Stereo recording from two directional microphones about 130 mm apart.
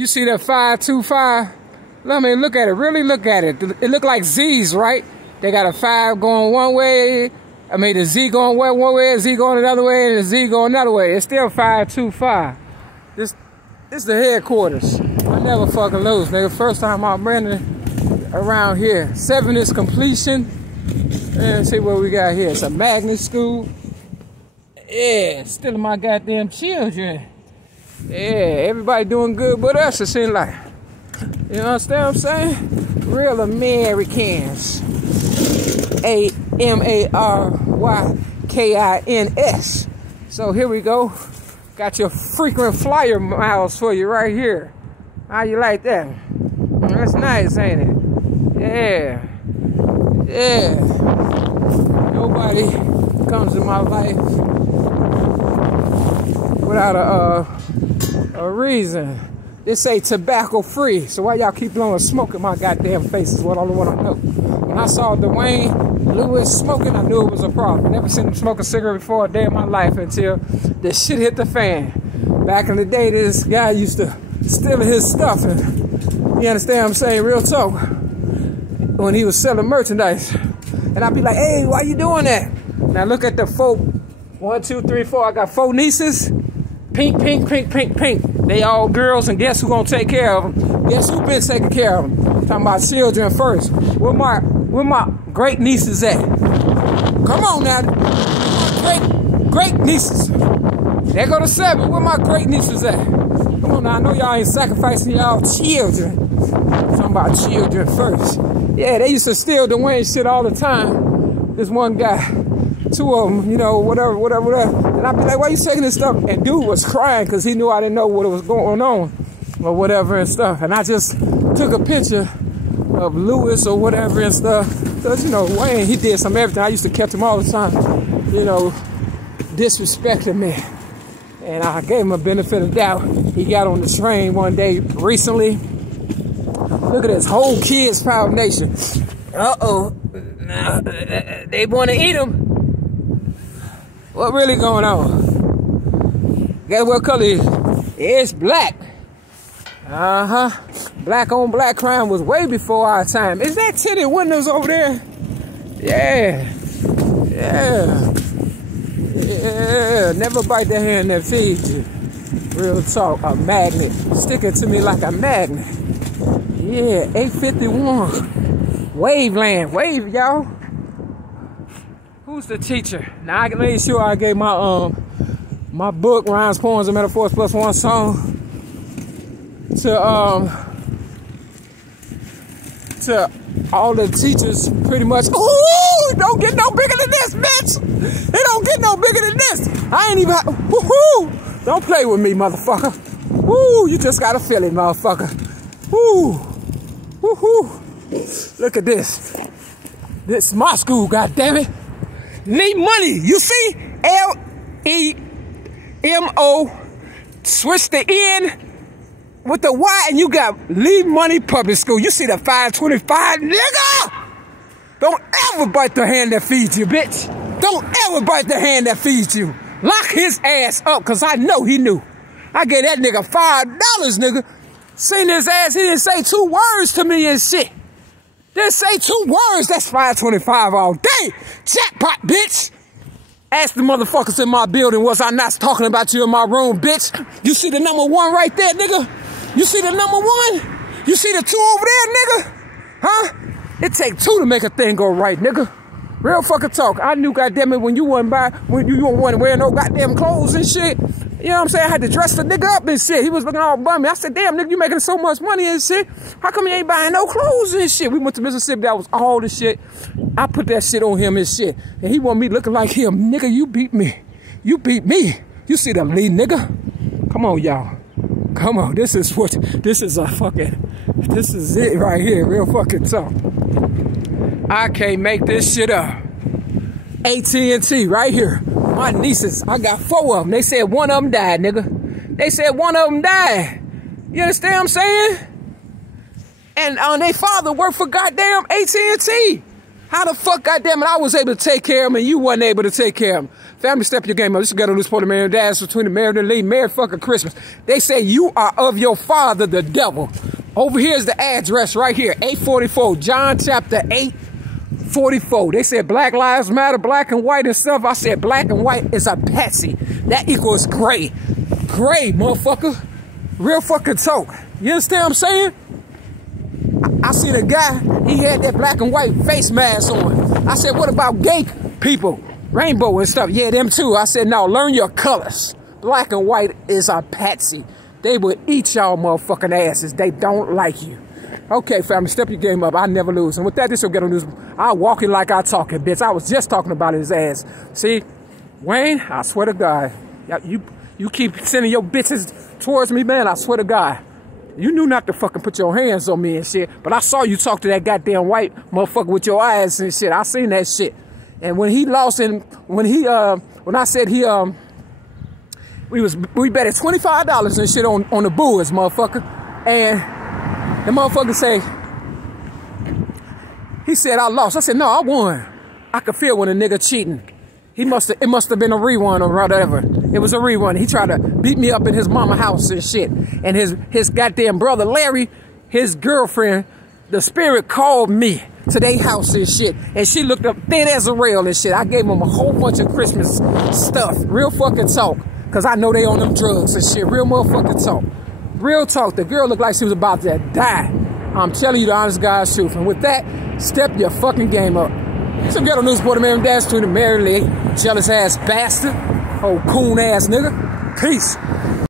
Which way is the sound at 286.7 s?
20° right (ahead or behind).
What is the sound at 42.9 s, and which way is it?
Speech, 10° left (ahead or behind).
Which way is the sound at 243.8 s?
20° right (ahead or behind).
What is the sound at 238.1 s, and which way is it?
Speech, 30° right (ahead or behind).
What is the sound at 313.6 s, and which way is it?
Speech, 25° right (ahead or behind).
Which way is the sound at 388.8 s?
15° right (ahead or behind).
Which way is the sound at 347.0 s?
10° right (ahead or behind).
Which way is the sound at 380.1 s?
15° right (ahead or behind).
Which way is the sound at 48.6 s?
10° left (ahead or behind).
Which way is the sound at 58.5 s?
20° right (ahead or behind).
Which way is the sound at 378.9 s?
25° right (ahead or behind).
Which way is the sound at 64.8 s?
70° right (ahead or behind).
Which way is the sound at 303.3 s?
25° right (ahead or behind).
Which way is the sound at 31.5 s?
10° right (ahead or behind).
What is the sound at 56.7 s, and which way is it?
Speech, 25° right (ahead or behind).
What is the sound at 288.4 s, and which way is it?
A man's voice, 15° right (ahead or behind).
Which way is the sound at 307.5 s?
15° right (ahead or behind).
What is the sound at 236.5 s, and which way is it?
Speech, 30° right (ahead or behind).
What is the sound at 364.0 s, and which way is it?
Speech, 25° right (ahead or behind).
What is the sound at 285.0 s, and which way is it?
Speech, 15° right (ahead or behind).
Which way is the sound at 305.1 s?
Centre (ahead or behind).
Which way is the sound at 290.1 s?
25° right (ahead or behind).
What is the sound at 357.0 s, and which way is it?
Speech, 30° right (ahead or behind).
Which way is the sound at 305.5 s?
10° right (ahead or behind).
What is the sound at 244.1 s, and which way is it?
Speech, 35° right (ahead or behind).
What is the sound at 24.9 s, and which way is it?
Speech, 50° right (ahead or behind).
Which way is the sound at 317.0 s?
25° right (ahead or behind).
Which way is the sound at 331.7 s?
30° right (ahead or behind).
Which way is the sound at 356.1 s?
10° right (ahead or behind).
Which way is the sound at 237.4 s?
75° right (ahead or behind).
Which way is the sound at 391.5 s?
30° right (ahead or behind).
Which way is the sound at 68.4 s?
Centre (ahead or behind).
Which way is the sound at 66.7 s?
15° right (ahead or behind).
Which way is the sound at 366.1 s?
20° right (ahead or behind).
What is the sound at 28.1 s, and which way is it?
Speech, 5° right (ahead or behind).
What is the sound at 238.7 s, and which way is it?
Speech, 45° right (ahead or behind).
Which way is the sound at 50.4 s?
10° right (ahead or behind).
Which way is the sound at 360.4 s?
15° right (ahead or behind).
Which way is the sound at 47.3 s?
5° left (ahead or behind).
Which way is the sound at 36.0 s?
15° right (ahead or behind).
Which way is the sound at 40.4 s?
10° right (ahead or behind).